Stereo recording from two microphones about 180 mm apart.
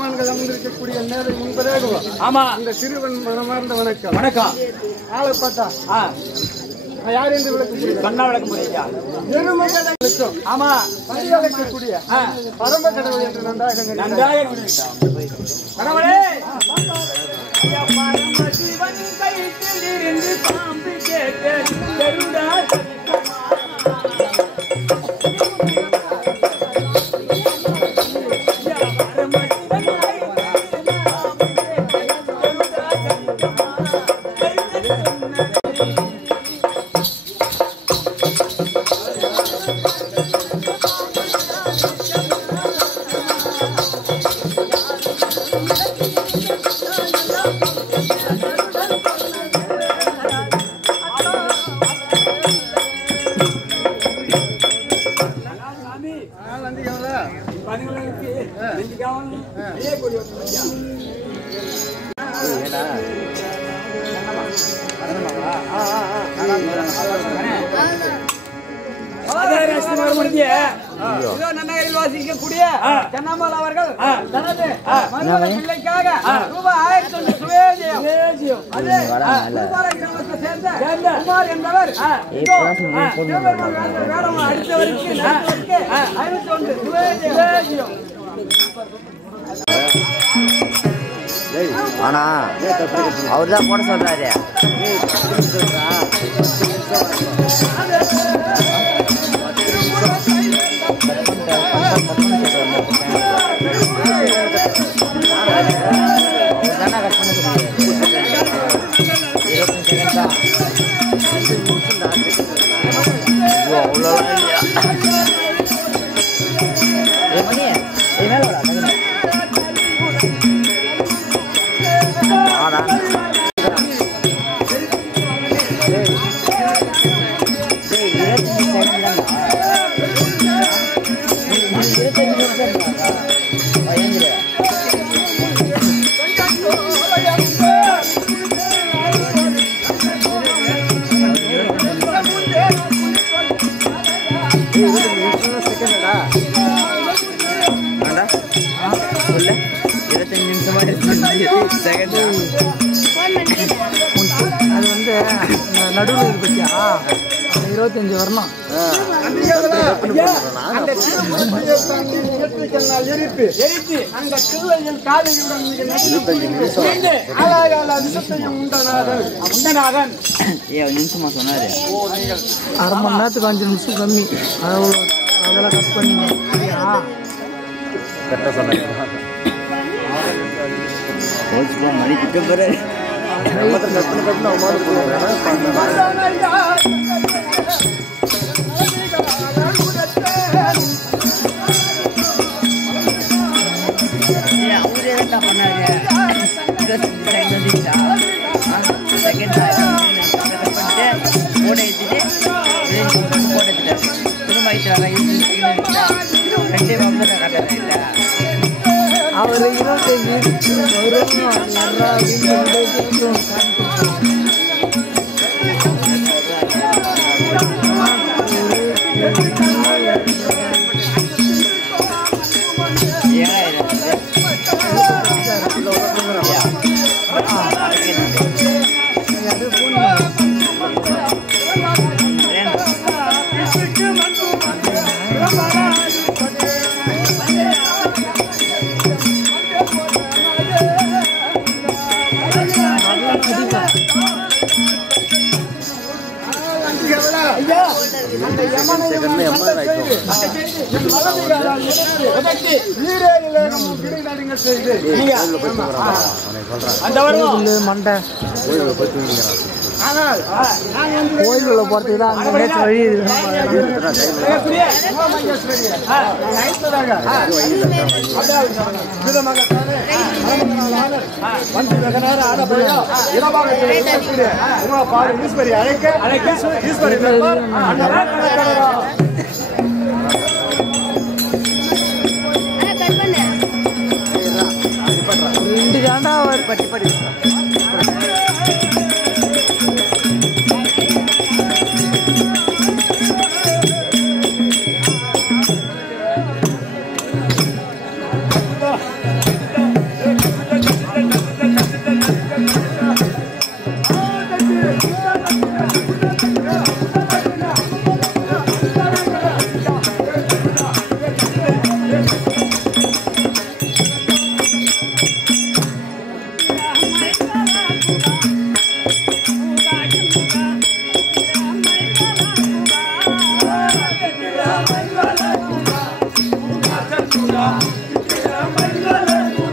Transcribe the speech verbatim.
அமர்ந்திருக்கக்கூடிய நேரம் முன்பதாக ஆமா இந்த சிறுவன் மனமார்ந்த வணக்கம் வணக்கம் ஆளை பார்த்தா யார் என்று விளக்க முடியும் கண்ணா விளக்க முடியும் ஆமா பரியாளக்கூடிய பரம கடவுள் என்று நன்றாக நன்றாக கடவுளே பரம சிவன் கையில் இருந்து பாம்பு கேட்ட கருடா வாசிக்கக்கூடிய சென்னம்மாள் அவர்கள் தனது பிள்ளைக்காக ரூபாய் ஆயிரத்தி ஒன்று சுவேஜியம் சேர்ந்த குமார் என்பவர் அடித்தவருக்கு ஐநூத்தி ஒன்று சுவேஜியம் ஆனா அவர்தான் போட சொல்றாரு அது வந்து நடுவில் பத்தியா இருபத்தஞ்சு வரணும் நிமிஷமா சொன்னாரு அரை மணி நேரத்துக்கு அஞ்சு நிமிஷம் கம்மி அதெல்லாம் கட் பண்ணி कट्टा सा लग रहा है और सुबह हमारी कितने बड़े मतलब कटने कटना हमारे को है ना ये और ये का बना गया दस डिजाइन दिखा सेकंड टाइम ओडे इदिದೆ ಓಡೆ ಇದಿದೆ ತುಂಬ ಇತರ ಗಂಟೆ ಬಾಂಬನ ಕಾಗಲ್ಲ ಅವರು ಇರೋದೇ ಅವರನ್ನು ನರ ವಿಂಡೋ மண்டை கோயிலுள்ள போறதுக்கு தான் அங்க வழி ఇంటికాండా పట్టి పడి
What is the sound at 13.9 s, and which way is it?
Speech, 25° right (ahead or behind).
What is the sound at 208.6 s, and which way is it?
Music, 10° left (ahead or behind).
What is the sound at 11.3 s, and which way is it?
Speech, 10° left (ahead or behind).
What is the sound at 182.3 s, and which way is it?
Speech, 45° left (ahead or behind).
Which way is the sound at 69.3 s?
10° left (ahead or behind).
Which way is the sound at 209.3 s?
15° left (ahead or behind).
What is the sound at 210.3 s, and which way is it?
Music, centre (ahead or behind).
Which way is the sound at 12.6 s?
20° left (ahead or behind).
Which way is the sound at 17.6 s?
5° left (ahead or behind).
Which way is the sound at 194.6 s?
55° left (ahead or behind).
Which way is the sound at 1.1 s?
10° right (ahead or behind).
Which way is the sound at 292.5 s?
5° right (ahead or behind).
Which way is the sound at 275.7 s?
Centre (ahead or behind).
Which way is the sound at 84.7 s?
20° left (ahead or behind).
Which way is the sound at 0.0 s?
10° right (ahead or behind).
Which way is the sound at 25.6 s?
5° left (ahead or behind).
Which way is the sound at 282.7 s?
45° left (ahead or behind).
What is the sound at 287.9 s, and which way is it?
Music, 5° left (ahead or behind).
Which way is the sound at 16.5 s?
10° right (ahead or behind).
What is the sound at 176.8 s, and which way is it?
Speech, 20° left (ahead or behind).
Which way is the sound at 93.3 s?
20° left (ahead or behind).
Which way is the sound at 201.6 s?
55° left (ahead or behind).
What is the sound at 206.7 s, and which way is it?
Music, 55° left (ahead or behind).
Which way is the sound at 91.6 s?
Centre (ahead or behind).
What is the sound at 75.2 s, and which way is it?
Speech, 30° left (ahead or behind).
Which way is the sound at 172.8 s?
15° left (ahead or behind).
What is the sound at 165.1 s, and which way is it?
Speech, 15° left (ahead or behind).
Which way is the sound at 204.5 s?
50° left (ahead or behind).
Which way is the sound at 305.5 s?
5° left (ahead or behind).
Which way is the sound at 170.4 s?
45° left (ahead or behind).